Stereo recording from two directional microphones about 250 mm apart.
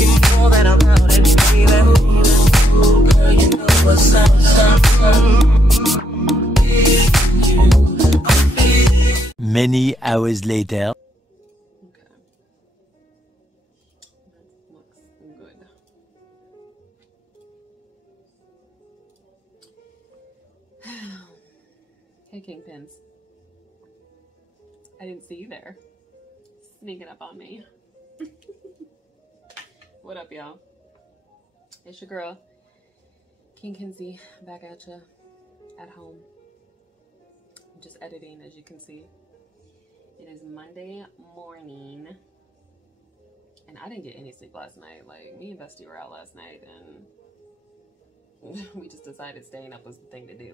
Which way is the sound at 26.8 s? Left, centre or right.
Centre.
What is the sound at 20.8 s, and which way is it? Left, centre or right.
Gasp, centre.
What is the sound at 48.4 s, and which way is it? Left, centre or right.
Speech, centre.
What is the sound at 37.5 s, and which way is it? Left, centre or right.
Speech, centre.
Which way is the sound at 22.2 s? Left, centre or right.
Centre.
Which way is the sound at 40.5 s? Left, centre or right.
Centre.